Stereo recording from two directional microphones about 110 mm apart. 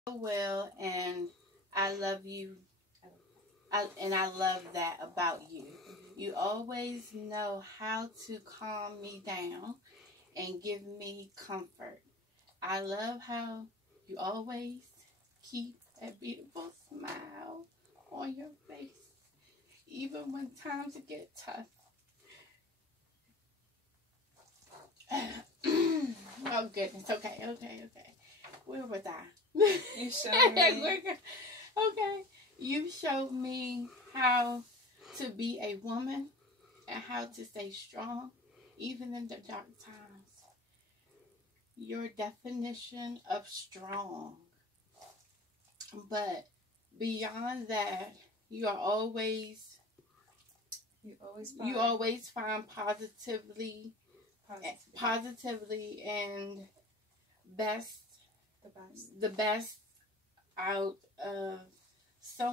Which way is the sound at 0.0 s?
30° right (ahead or behind).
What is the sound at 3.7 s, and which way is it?
Speech, 35° right (ahead or behind).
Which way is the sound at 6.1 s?
30° right (ahead or behind).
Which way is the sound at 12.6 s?
40° right (ahead or behind).